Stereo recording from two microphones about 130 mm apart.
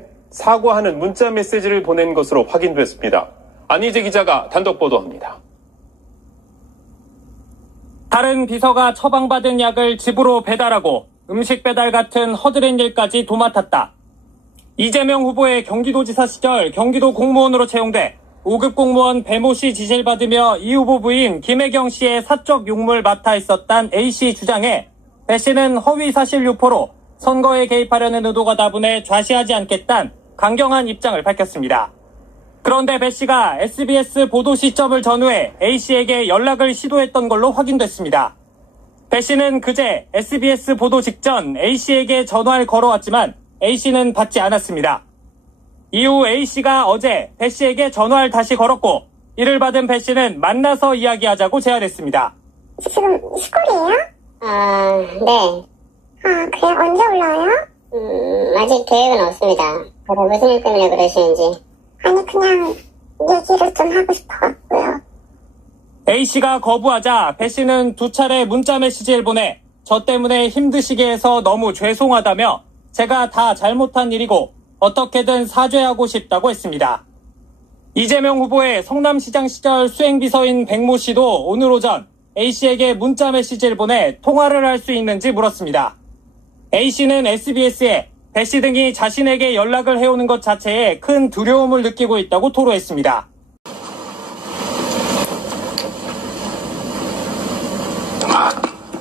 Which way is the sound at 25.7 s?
35° right (ahead or behind).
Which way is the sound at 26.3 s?
15° right (ahead or behind).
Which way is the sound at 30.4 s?
15° right (ahead or behind).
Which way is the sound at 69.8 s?
60° right (ahead or behind).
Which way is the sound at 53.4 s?
50° right (ahead or behind).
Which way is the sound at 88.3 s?
25° right (ahead or behind).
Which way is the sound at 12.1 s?
40° right (ahead or behind).